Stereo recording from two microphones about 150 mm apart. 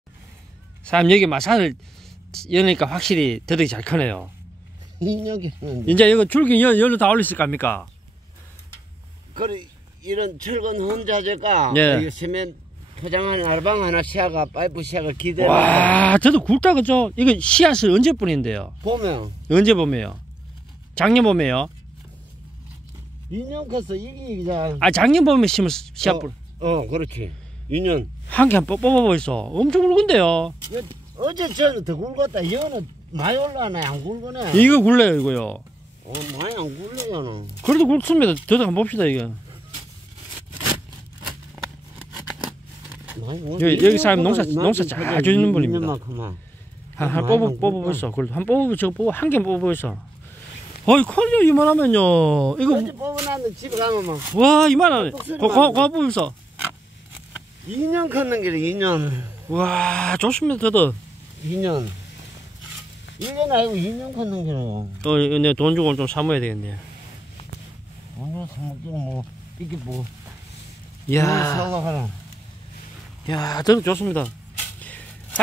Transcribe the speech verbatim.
사장님 여기 마사를 여니까 확실히 더덕이 잘 크네요. 여기는 이제 이거 줄기 연, 연로 다 올렸을 겁니까? 그래 이런 철근 혼자제가 예. 시멘 포장하는 알방 하나 시야가 파이프 시야가 기대로. 와 저도 굵다 그죠? 이거 씨앗을 언제 뿌린대요? 봄에요. 언제 봄에요? 작년 봄에요? 이 년 컸어 이게 이제. 아 작년 봄에 심을 씨앗 뿌. 어, 어 그렇지. 이 년. 한 개 한번 뽑아보이소. 엄청 굵은데요. 어제 저는 더 굵었다. 이거는 많이 올라가네. 안 굵으네. 이거 굵네요 이거요. 어 많이 안 굵네요. 그래도 굵습니다. 저도 한번 봅시다 이거. 여기, 여기 사람 농사 농사 잘 주는 분입니다. 한, 한 뽑아 뽑아보소. 그래도 한 뽑아 저거 뽑아 한 개 뽑아보소. 어이 컬리요 이만하면요. 이거 어제 뽑아놨는데 집에 가면 막. 와 이만하네. 고 고 뽑으소. 이 년 컸는 길에 이 년. 와 좋습니다 저도. 이 년. 일 년 아니고 이 년 컸는 길에. 어 내 돈 주고 좀 사모야 되겠네. 돈 주고 사먹기는 뭐 이게 뭐. 이야. 야 저도 좋습니다.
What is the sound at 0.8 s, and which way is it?
Speech, 5° left (ahead or behind).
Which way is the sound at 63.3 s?
10° right (ahead or behind).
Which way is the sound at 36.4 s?
40° right (ahead or behind).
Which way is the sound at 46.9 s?
15° left (ahead or behind).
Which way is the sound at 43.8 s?
15° left (ahead or behind).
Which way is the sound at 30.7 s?
35° right (ahead or behind).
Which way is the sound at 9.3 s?
35° right (ahead or behind).